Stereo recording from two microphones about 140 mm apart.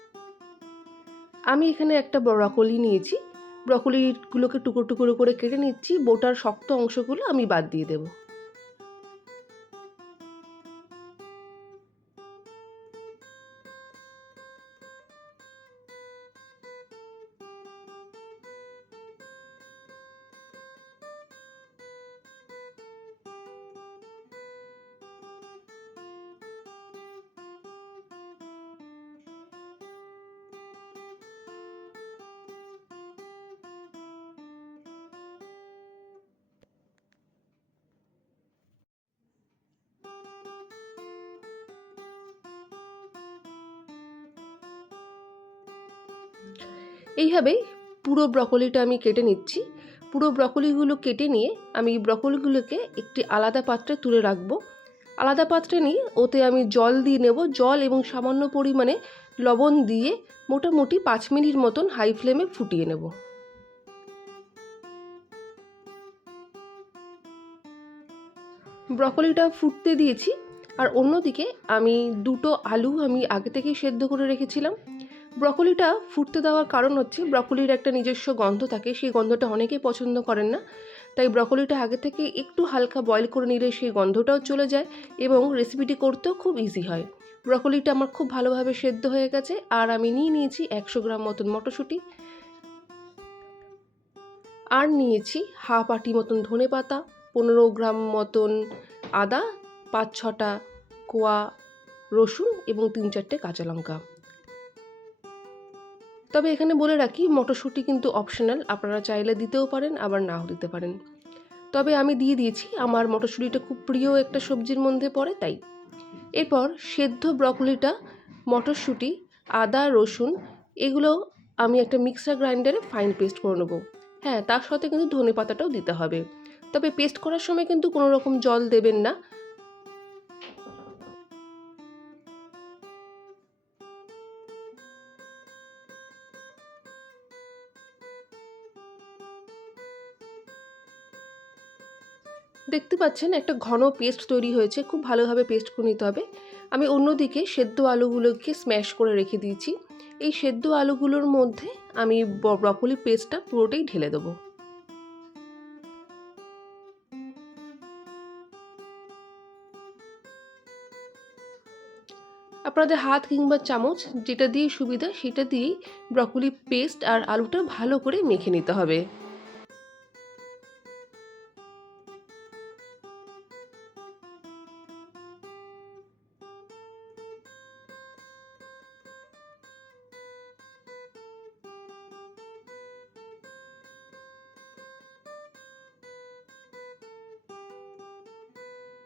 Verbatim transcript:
আমি এখানে একটা ব্রকলি নিয়েছি, ব্রকলিগুলোকে টুকরো টুকরো করে কেটে নিচ্ছি। বোটার শক্ত অংশগুলো আমি বাদ দিয়ে দেব। এইভাবেই পুরো ব্রকলিটা আমি কেটে নিচ্ছি। পুরো ব্রকলিগুলো কেটে নিয়ে আমি ব্রকলিগুলোকে একটি আলাদা পাত্রে তুলে রাখবো। আলাদা পাত্রে নিয়ে ওতে আমি জল দিয়ে নেব। জল এবং সামান্য পরিমাণে লবণ দিয়ে মোটামুটি পাঁচ মিনিট মতন হাই ফ্লেমে ফুটিয়ে নেব। ব্রকলিটা ফুটতে দিয়েছি। আর অন্যদিকে আমি দুটো আলু আমি আগে থেকেই সেদ্ধ করে রেখেছিলাম। ব্রকলিটা ফুটতে দেওয়ার কারণ হচ্ছে ব্রকলির একটা নিজস্ব গন্ধ থাকে, সেই গন্ধটা অনেকেই পছন্দ করেন না। তাই ব্রকলিটা আগে থেকে একটু হালকা বয়েল করে নিলে সেই গন্ধটাও চলে যায় এবং রেসিপিটি করতেও খুব ইজি হয়। ব্রকলিটা আমার খুব ভালোভাবে সেদ্ধ হয়ে গেছে। আর আমি নিয়ে নিয়েছি একশো গ্রাম মতন মটরশুঁটি, আর নিয়েছি হাফ আটি মতন ধনে পাতা, পনেরো গ্রাম মতন আদা, পাঁচ ছটা কোয়া রসুন এবং তিন চারটে কাঁচা লঙ্কা। তবে এখানে বলে রাখি, মটরশুঁটি কিন্তু অপশনাল, আপনারা চাইলে দিতেও পারেন আবার নাও দিতে পারেন। তবে আমি দিয়ে দিয়েছি, আমার মটরশুঁটিটা খুব প্রিয় একটা সবজির মধ্যে পড়ে তাই। এরপর সেদ্ধ ব্রকলিটা, মটরশুঁটি, আদা, রসুন এগুলো আমি একটা মিক্সার গ্রাইন্ডারে ফাইন পেস্ট করে নেবো। হ্যাঁ, তার সাথে কিন্তু ধনে পাতাটাও দিতে হবে। তবে পেস্ট করার সময় কিন্তু কোনো রকম জল দেবেন না। দেখতে পাচ্ছেন একটা ঘন পেস্ট তৈরি হয়েছে, খুব ভালোভাবে পেস্ট করে নিতে হবে। আমি অন্যদিকে সেদ্ধ আলুগুলোকে স্ম্যাশ করে রেখে দিয়েছি। এই সেদ্ধ আলুগুলোর মধ্যে আমি ব্রকলি পেস্টটা পুরোটাই ঢেলে দেবো। আপনাদের হাত কিংবা চামচ যেটা দিয়ে সুবিধা সেটা দিয়েই ব্রকলি পেস্ট আর আলুটা ভালো করে মেখে নিতে হবে।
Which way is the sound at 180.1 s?
55° left (ahead or behind).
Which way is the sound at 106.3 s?
5° left (ahead or behind).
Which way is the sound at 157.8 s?
10° left (ahead or behind).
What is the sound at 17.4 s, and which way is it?
Music, 15° left (ahead or behind).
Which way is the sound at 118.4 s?
Centre (ahead or behind).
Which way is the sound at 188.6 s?
45° left (ahead or behind).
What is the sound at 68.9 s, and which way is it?
Speech, 10° left (ahead or behind).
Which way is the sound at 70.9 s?
5° left (ahead or behind).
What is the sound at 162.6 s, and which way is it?
Speech, centre (ahead or behind).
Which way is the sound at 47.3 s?
5° left (ahead or behind).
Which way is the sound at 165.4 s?
Centre (ahead or behind).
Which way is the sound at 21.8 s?
50° left (ahead or behind).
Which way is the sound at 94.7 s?
5° left (ahead or behind).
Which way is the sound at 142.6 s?
5° left (ahead or behind).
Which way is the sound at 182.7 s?
50° left (ahead or behind).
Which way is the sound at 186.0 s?
50° left (ahead or behind).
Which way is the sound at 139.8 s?
45° left (ahead or behind).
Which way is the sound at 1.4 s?
15° left (ahead or behind).